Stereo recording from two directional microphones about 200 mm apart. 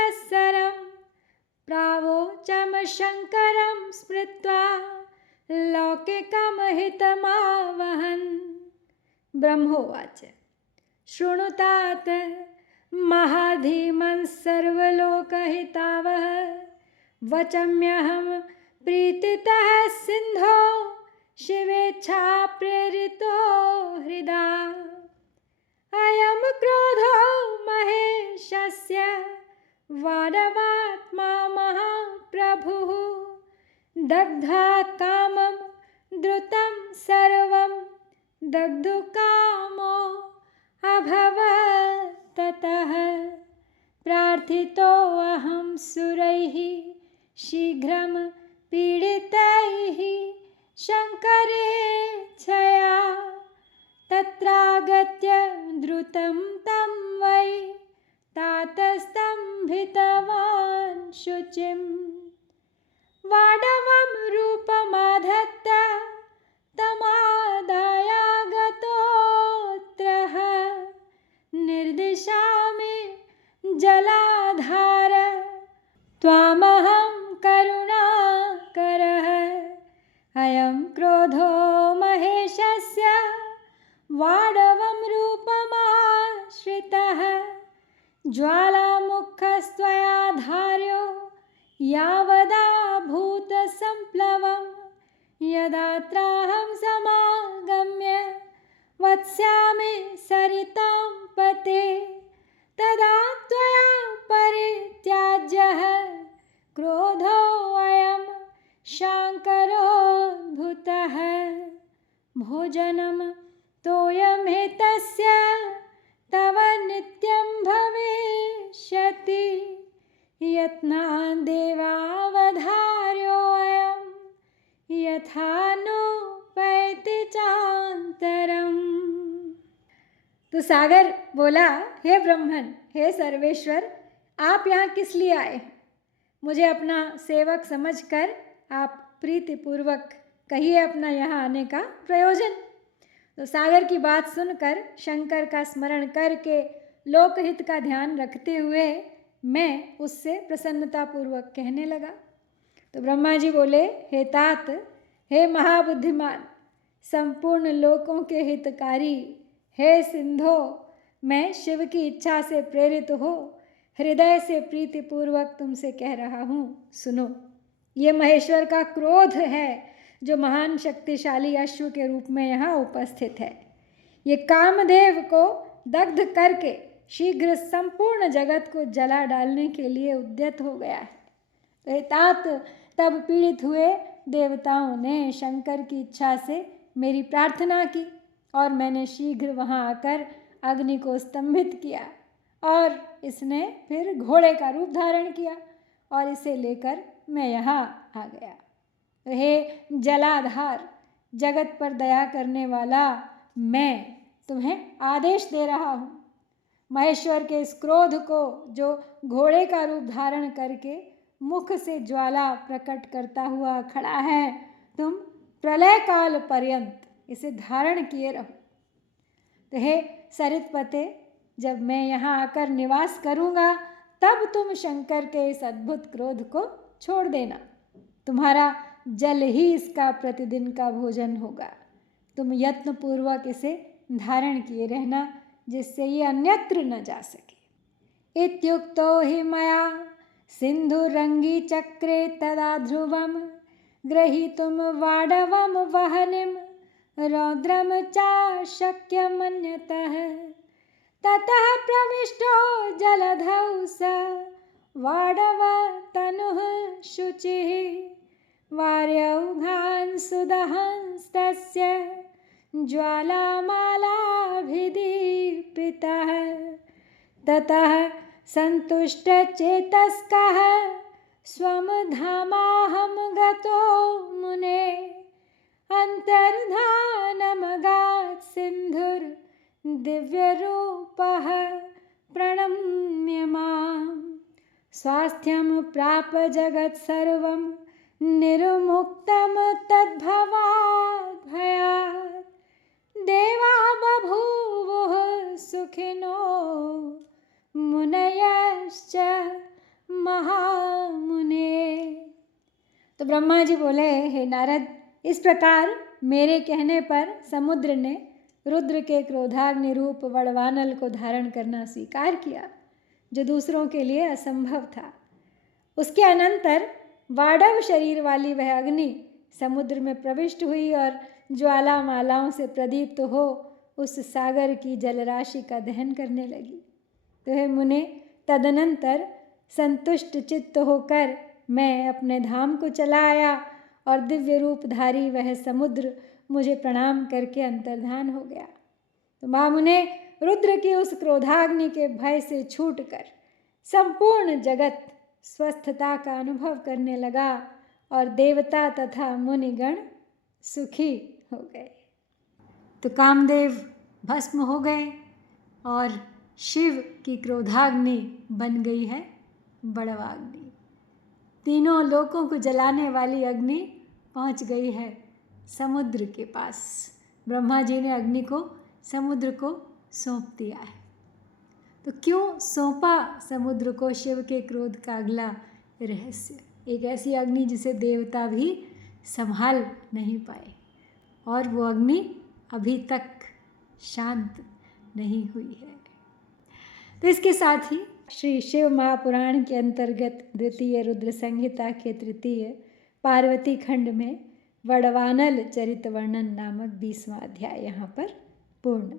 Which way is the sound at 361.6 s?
20° left (ahead or behind).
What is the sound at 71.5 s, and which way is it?
Female singing, 30° left (ahead or behind).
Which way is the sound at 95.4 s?
30° left (ahead or behind).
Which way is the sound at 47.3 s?
35° left (ahead or behind).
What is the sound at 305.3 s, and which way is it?
A woman's voice, 30° left (ahead or behind).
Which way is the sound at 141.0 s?
40° left (ahead or behind).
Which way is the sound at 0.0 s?
35° left (ahead or behind).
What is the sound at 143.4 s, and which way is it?
A woman's voice, 40° left (ahead or behind).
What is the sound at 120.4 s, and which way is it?
Music, 30° left (ahead or behind).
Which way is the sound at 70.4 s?
30° left (ahead or behind).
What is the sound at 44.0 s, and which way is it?
Music, 25° left (ahead or behind).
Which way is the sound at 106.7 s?
30° left (ahead or behind).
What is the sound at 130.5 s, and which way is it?
A woman's voice, 40° left (ahead or behind).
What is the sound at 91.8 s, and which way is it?
Music, 30° left (ahead or behind).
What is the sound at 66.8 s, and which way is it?
Female singing, 30° left (ahead or behind).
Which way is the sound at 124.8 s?
30° left (ahead or behind).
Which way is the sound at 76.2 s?
30° left (ahead or behind).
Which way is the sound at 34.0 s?
35° left (ahead or behind).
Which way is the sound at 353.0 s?
25° left (ahead or behind).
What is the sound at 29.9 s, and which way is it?
Music, 40° left (ahead or behind).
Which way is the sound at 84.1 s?
30° left (ahead or behind).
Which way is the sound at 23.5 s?
35° left (ahead or behind).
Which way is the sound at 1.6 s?
40° left (ahead or behind).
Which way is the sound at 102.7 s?
30° left (ahead or behind).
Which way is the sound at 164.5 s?
35° left (ahead or behind).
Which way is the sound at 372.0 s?
20° left (ahead or behind).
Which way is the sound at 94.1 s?
30° left (ahead or behind).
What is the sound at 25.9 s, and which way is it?
Female singing, 40° left (ahead or behind).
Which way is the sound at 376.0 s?
20° left (ahead or behind).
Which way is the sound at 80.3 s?
35° left (ahead or behind).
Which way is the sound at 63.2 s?
30° left (ahead or behind).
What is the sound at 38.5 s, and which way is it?
Music, 40° left (ahead or behind).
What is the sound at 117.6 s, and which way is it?
Female singing, 25° left (ahead or behind).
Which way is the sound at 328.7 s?
30° left (ahead or behind).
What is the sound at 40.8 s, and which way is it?
Singing, 40° left (ahead or behind).